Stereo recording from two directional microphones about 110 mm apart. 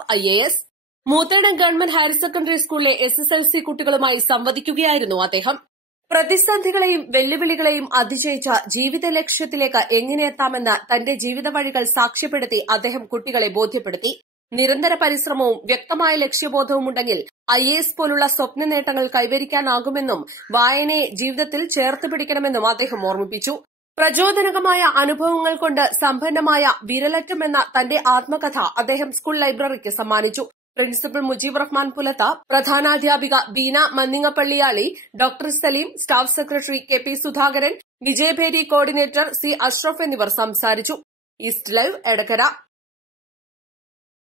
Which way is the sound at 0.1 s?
45° right (ahead or behind).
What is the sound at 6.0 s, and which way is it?
A woman's voice, 20° right (ahead or behind).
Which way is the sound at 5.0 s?
45° right (ahead or behind).